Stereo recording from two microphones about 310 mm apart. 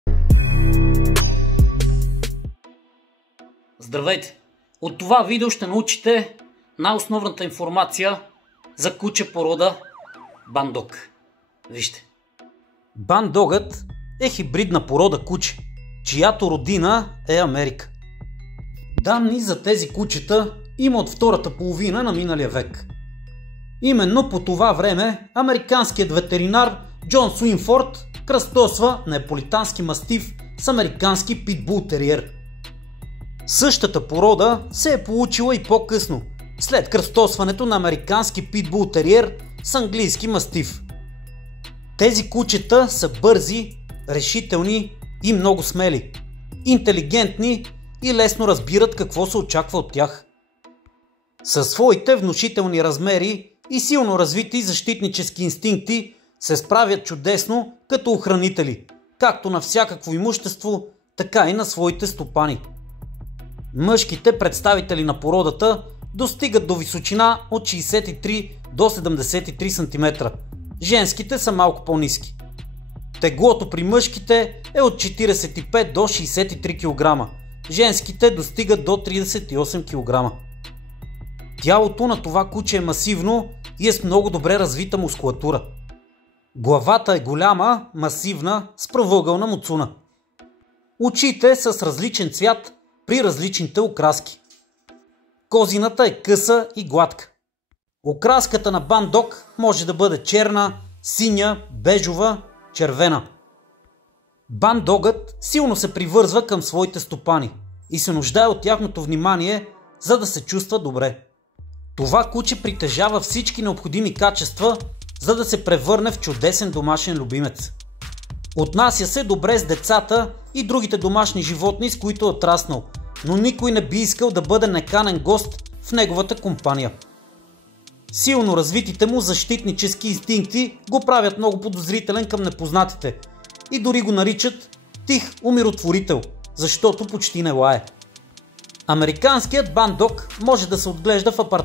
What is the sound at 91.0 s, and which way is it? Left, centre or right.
Speech, centre.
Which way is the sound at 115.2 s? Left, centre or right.
Centre.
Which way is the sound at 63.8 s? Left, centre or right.
Centre.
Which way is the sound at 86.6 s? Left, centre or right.
Centre.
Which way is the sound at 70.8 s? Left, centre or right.
Centre.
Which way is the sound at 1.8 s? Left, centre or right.
Centre.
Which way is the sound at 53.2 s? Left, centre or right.
Left.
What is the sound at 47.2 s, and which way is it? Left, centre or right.
Speech, centre.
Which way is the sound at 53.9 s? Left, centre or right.
Centre.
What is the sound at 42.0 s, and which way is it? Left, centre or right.
Speech, centre.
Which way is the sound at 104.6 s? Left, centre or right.
Centre.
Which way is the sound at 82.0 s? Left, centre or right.
Centre.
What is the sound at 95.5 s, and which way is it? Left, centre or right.
Speech, centre.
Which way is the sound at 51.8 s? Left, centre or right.
Centre.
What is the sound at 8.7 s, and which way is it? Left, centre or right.
Ambulance, centre.